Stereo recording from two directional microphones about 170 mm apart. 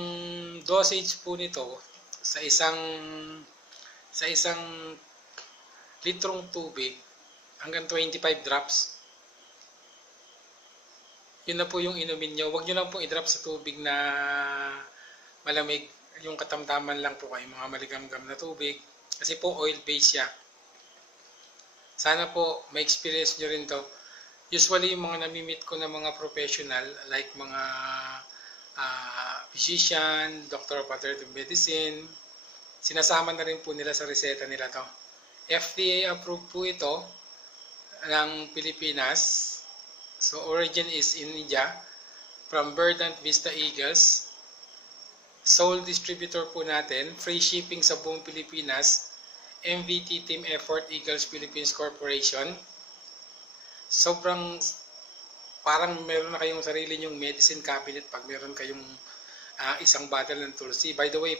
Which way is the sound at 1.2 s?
Centre (ahead or behind).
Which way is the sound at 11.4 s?
Centre (ahead or behind).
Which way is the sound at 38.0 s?
Centre (ahead or behind).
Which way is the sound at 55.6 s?
5° left (ahead or behind).